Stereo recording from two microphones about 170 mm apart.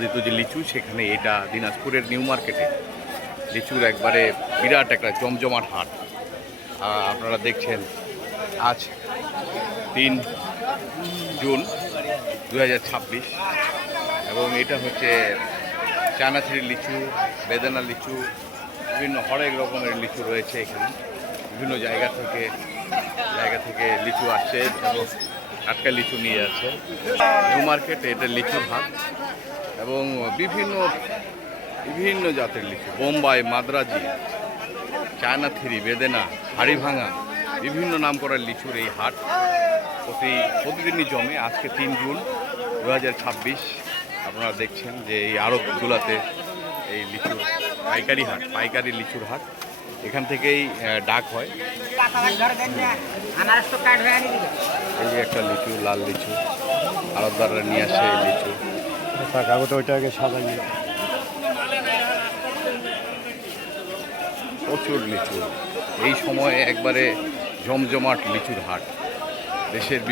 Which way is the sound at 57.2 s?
5° right (ahead or behind).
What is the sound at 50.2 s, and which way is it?
Speech, centre (ahead or behind).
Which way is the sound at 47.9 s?
5° right (ahead or behind).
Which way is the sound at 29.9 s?
25° right (ahead or behind).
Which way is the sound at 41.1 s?
10° right (ahead or behind).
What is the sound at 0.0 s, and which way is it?
Speech, 10° right (ahead or behind).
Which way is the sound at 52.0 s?
55° right (ahead or behind).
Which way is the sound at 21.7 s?
Centre (ahead or behind).